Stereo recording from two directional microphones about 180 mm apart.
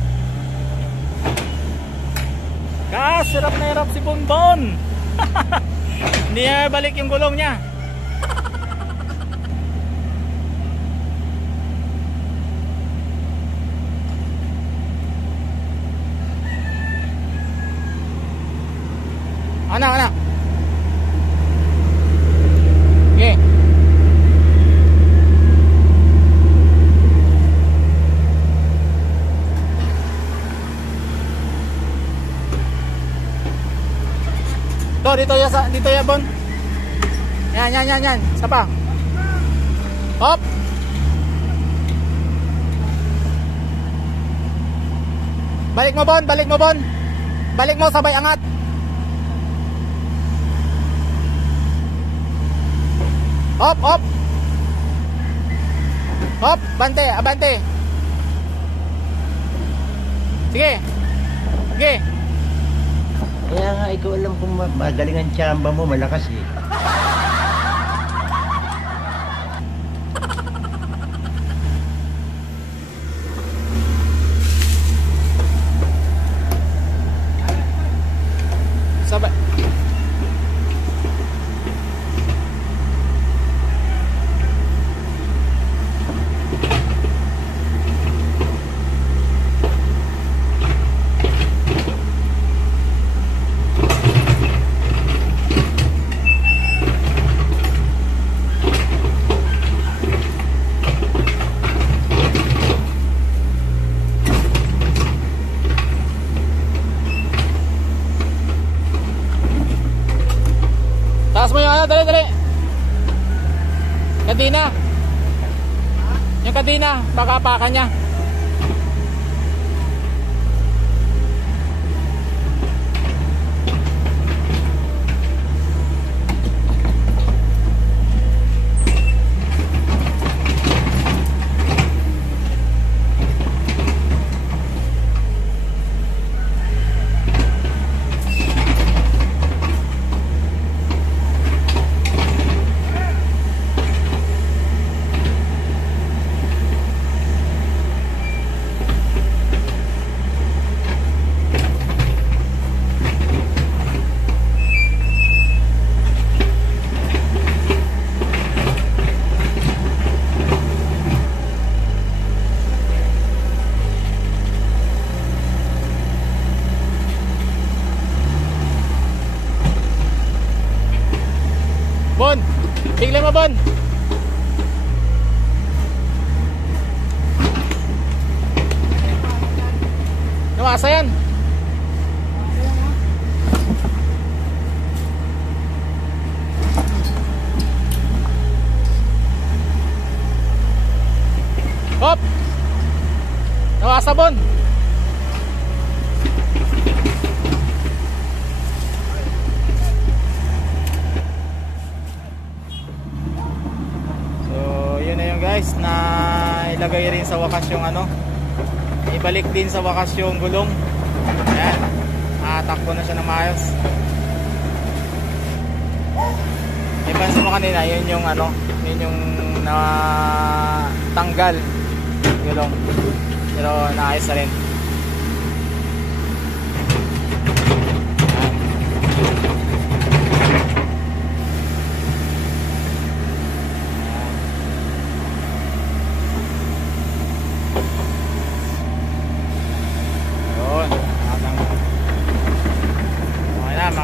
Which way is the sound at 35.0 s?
15° right (ahead or behind).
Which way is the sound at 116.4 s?
30° right (ahead or behind).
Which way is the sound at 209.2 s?
10° right (ahead or behind).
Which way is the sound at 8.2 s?
Centre (ahead or behind).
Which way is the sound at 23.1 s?
25° right (ahead or behind).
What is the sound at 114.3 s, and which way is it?
Speech, 30° right (ahead or behind).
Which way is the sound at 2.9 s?
10° right (ahead or behind).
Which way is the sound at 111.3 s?
30° right (ahead or behind).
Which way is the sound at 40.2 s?
25° right (ahead or behind).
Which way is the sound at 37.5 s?
15° right (ahead or behind).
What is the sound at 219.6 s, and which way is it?
Speech, 10° right (ahead or behind).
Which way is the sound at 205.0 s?
15° right (ahead or behind).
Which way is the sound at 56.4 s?
20° right (ahead or behind).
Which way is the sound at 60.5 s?
15° right (ahead or behind).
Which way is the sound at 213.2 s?
15° right (ahead or behind).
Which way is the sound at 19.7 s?
20° right (ahead or behind).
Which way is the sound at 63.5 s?
Centre (ahead or behind).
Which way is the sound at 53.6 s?
20° right (ahead or behind).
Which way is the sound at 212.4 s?
15° right (ahead or behind).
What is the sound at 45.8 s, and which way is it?
Speech, 20° right (ahead or behind).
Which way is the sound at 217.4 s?
10° right (ahead or behind).